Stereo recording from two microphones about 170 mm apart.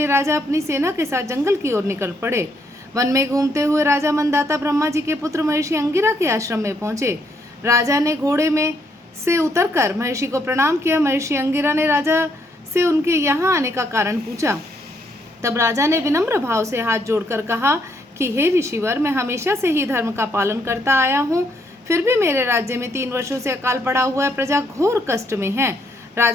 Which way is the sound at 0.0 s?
15° right (ahead or behind).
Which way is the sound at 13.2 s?
15° right (ahead or behind).